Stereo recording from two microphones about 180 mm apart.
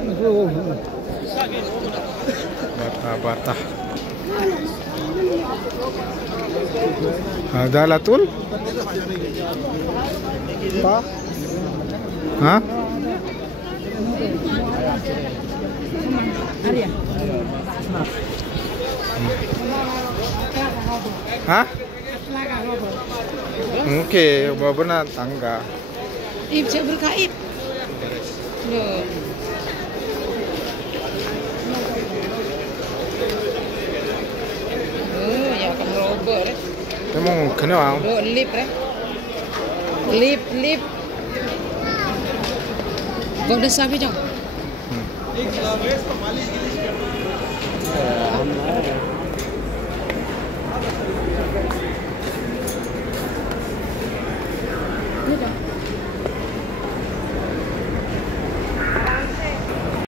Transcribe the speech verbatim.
Bata-bata. Ada latul? Pa? Ha? Hah? Oke, bawa benar tangga. Ib saya berkait. Loh. Oh, ya akan merobok deh. Emang kenapa? Oh, lip deh. Lip, lip. Kau udah sabi dong? Hmm.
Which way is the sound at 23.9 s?
10° right (ahead or behind).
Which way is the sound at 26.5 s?
55° right (ahead or behind).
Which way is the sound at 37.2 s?
10° right (ahead or behind).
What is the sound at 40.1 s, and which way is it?
Speech, 60° right (ahead or behind).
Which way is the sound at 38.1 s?
55° right (ahead or behind).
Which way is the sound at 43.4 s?
60° right (ahead or behind).